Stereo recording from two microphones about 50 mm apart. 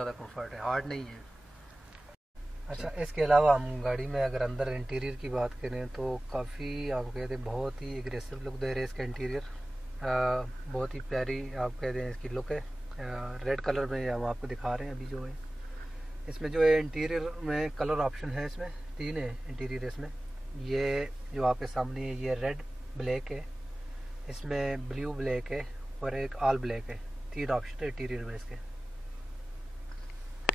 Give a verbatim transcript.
ज़्यादा कंफर्ट है, हार्ड नहीं है। अच्छा, इसके अलावा हम गाड़ी में अगर अंदर इंटीरियर की बात करें तो काफ़ी आप कहते हैं बहुत ही एग्रेसिव लुक दे रहे हैं इसका इंटीरियर। आ, बहुत ही प्यारी आप कहते हैं इसकी लुक है। रेड कलर में हम आपको दिखा रहे हैं अभी जो है। इसमें जो है इंटीरियर में कलर ऑप्शन है, इसमें तीन है इंटीरियर। इसमें ये जो आपके सामने है ये रेड ब्लैक है, इसमें ब्लू ब्लैक है और एक ऑल ब्लैक है। तीन ऑप्शन है इंटीरियर में इसके।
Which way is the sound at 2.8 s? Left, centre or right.
Centre.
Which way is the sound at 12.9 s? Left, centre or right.
Centre.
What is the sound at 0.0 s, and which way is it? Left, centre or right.
Speech, centre.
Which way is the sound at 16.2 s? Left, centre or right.
Centre.